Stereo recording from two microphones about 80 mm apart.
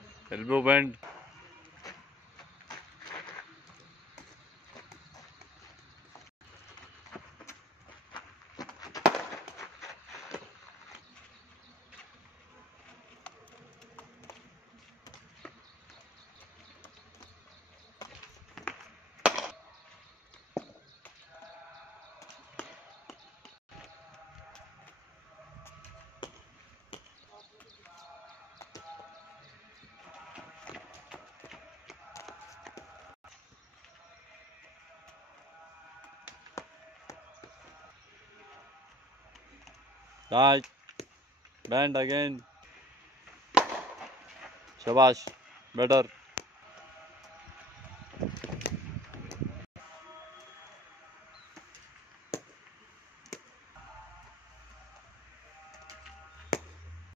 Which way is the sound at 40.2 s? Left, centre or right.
Right.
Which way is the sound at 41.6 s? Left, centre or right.
Right.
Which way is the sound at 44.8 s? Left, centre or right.
Right.